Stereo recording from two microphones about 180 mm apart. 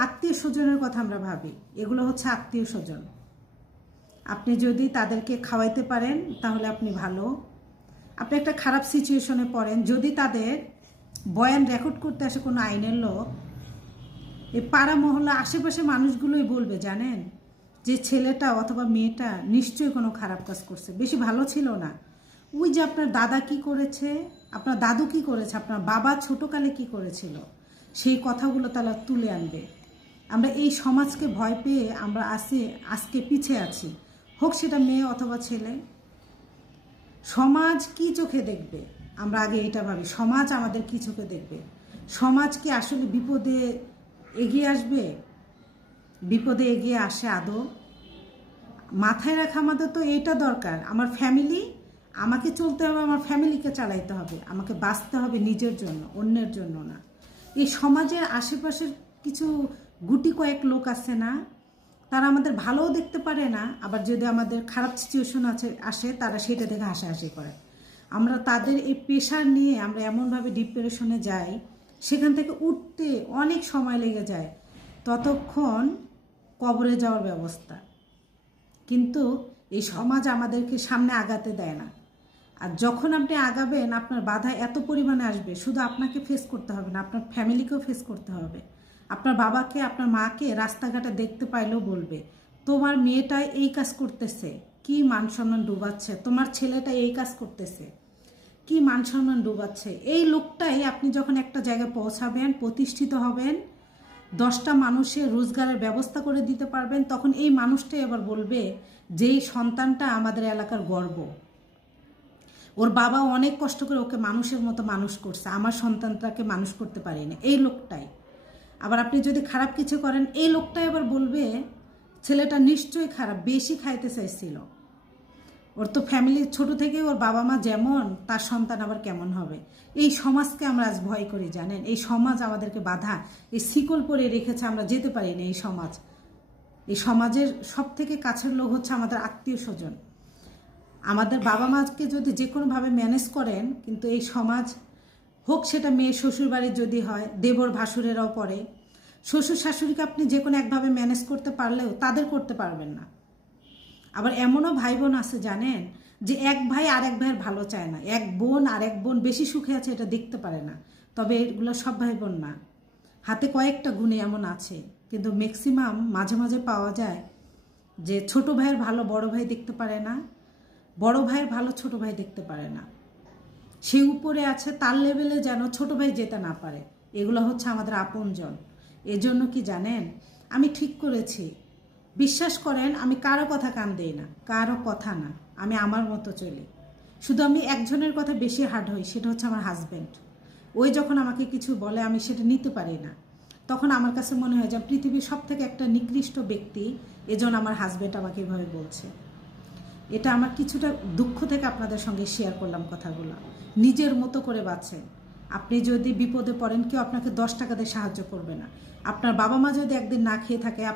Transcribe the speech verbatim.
আত্মীয় স্বজনের কথা আমরা ভাবি, এগুলো হচ্ছে আত্মীয় স্বজন। আপনি যদি তাদেরকে খাওয়াইতে পারেন তাহলে আপনি ভালো। আপনি একটা খারাপ সিচুয়েশনে পড়েন, যদি তাদের বয়ান রেকর্ড করতে আসে কোনো আইনের লোক, এই পাড়া মহল্লা আশেপাশে মানুষগুলোই বলবে জানেন যে ছেলেটা অথবা মেয়েটা নিশ্চয়ই কোনো খারাপ কাজ করছে, বেশি ভালো ছিল না। ওই যে আপনার দাদা কি করেছে, আপনার দাদু কি করেছে, আপনার বাবা ছোটোকালে কি করেছিল, সেই কথাগুলো তারা তুলে আনবে। আমরা এই সমাজকে ভয় পেয়ে আমরা আসে আজকে পিছিয়ে আছি, হোক সেটা মেয়ে অথবা ছেলে। সমাজ কি চোখে দেখবে আমরা আগে এটা ভাবি, সমাজ আমাদের কি চোখে দেখবে? সমাজ কি আসলে বিপদে এগিয়ে আসবে? বিপদে এগিয়ে আসে আদৌ? মাথায় রাখা আমাদের তো এইটা দরকার, আমার ফ্যামিলি, আমাকে চলতে হবে, আমার ফ্যামিলিকে চালাইতে হবে, আমাকে বাঁচতে হবে নিজের জন্য, অন্যের জন্য না। এই সমাজের আশেপাশের কিছু গুটি কয়েক লোক আছে না, তারা আমাদের ভালোও দেখতে পারে না, আবার যদি আমাদের খারাপ সিচুয়েশন আছে আসে তারা সেটা দেখে হাসাহাসি করে। আমরা তাদের এই প্রেশার নিয়ে আমরা এমনভাবে ডিপ্রেশনে যাই, সেখান থেকে উঠতে অনেক সময় লেগে যায়, ততক্ষণ কবরে যাওয়ার ব্যবস্থা। কিন্তু এই সমাজ আমাদেরকে সামনে আগাতে দেয় না। আর যখন আপনি আগাবেন আপনার বাধা এত পরিমাণে আসবে, শুধু আপনাকে ফেস করতে হবে না, আপনার ফ্যামিলিকেও ফেস করতে হবে। আপনার বাবাকে, আপনার মাকে রাস্তাঘাটে দেখতে পাইলেও বলবে তোমার মেয়েটা এই কাজ করতেছে, কি মান সম্মান ডুবাচ্ছে, তোমার ছেলেটা এই কাজ করতেছে, কি মান সম্মান ডুবাচ্ছে। এই লোকটাই আপনি যখন একটা জায়গায় পৌঁছাবেন, প্রতিষ্ঠিত হবেন, দশটা মানুষের রোজগারের ব্যবস্থা করে দিতে পারবেন, তখন এই মানুষটাই আবার বলবে যে এই সন্তানটা আমাদের এলাকার গর্ব, ওর বাবা অনেক কষ্ট করে ওকে মানুষের মতো মানুষ করছে, আমার সন্তানটাকে মানুষ করতে পারি না। এই লোকটাই আবার আপনি যদি খারাপ কিছু করেন, এই লোকটাই আবার বলবে ছেলেটা নিশ্চয়ই খারাপ, বেশি খাইতে চাইছিল, ওর তো ফ্যামিলি ছোট থেকে ওর বাবা মা যেমন, তার সন্তান আবার কেমন হবে। এই সমাজকে আমরা আজ ভয় করি জানেন, এই সমাজ আমাদেরকে বাধা, এই শিকল পরে রেখেছে, আমরা যেতে পারি না এই সমাজ। এই সমাজের সব থেকে কাছের লোক হচ্ছে আমাদের আত্মীয় স্বজন। আমাদের বাবা মাকে যদি যে কোনোভাবে ম্যানেজ করেন, কিন্তু এই সমাজ, হোক সেটা মেয়ে শ্বশুর বাড়ির যদি হয়, দেবর ভাসুরেরাও পড়ে, শ্বশুর শাশুড়িকে আপনি যে কোনো একভাবে ম্যানেজ করতে পারলেও তাদের করতে পারবেন না। আবার এমনও ভাই বোন আছে জানেন, যে এক ভাই আর এক ভাইয়ের ভালো চায় না, এক বোন আর এক বোন বেশি সুখে আছে এটা দেখতে পারে না। তবে এগুলো সব ভাই বোন না, হাতে কয়েকটা গুণে এমন আছে, কিন্তু ম্যাক্সিমাম মাঝে মাঝে পাওয়া যায় যে ছোট ভাইয়ের ভালো বড় ভাই দেখতে পারে না, বড় ভাইয়ের ভালো ছোট ভাই দেখতে পারে না, সে উপরে আছে, তার লেভেলে যেন ছোট ভাই যেতে না পারে। এগুলো হচ্ছে আমাদের আপনজন। এজন্য কি জানেন, আমি ঠিক করেছি, বিশ্বাস করেন আমি কারো কথা কান দেই না, কারো কথা না, আমি আমার মতো চলি। শুধু আমি একজনের কথা বেশি হার্ড হই, সেটা হচ্ছে আমার হাজব্যান্ড। ওই যখন আমাকে কিছু বলে আমি সেটা নিতে পারি না, তখন আমার কাছে মনে হয় যে পৃথিবীর সব থেকে একটা নিকৃষ্ট ব্যক্তি, এজন্য আমার হাজব্যান্ড আমাকে এভাবে বলছে। এটা আমার কিছুটা দুঃখ থেকে আপনাদের সঙ্গে শেয়ার করলাম কথাগুলো। নিজের মতো করে বাঁচেন। আপনি যদি বিপদে পড়েন, কেউ আপনাকে দশ টাকা দিয়ে সাহায্য করবে না। আপনার বাবা মা যদি একদিন না খেয়ে থাকে,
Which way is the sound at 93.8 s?
15° left (ahead or behind).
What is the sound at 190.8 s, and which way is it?
A woman's voice, 15° left (ahead or behind).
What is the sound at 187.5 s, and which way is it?
A woman's voice, 20° left (ahead or behind).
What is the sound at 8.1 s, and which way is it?
A woman's voice, 15° left (ahead or behind).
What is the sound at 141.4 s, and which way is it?
A woman's voice, 15° left (ahead or behind).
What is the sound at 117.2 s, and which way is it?
A woman's voice, 15° left (ahead or behind).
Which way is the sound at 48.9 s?
15° left (ahead or behind).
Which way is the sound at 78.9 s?
20° left (ahead or behind).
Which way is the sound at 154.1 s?
15° left (ahead or behind).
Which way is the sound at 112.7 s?
15° left (ahead or behind).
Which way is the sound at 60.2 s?
15° left (ahead or behind).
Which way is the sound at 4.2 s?
15° left (ahead or behind).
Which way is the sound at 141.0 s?
15° left (ahead or behind).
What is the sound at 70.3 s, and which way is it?
A woman's voice, 15° left (ahead or behind).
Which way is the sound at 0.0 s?
15° left (ahead or behind).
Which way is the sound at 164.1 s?
15° left (ahead or behind).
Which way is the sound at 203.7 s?
15° left (ahead or behind).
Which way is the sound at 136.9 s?
15° left (ahead or behind).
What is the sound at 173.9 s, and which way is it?
A woman's voice, 15° left (ahead or behind).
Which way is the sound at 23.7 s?
15° left (ahead or behind).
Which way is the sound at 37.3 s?
15° left (ahead or behind).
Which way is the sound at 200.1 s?
20° left (ahead or behind).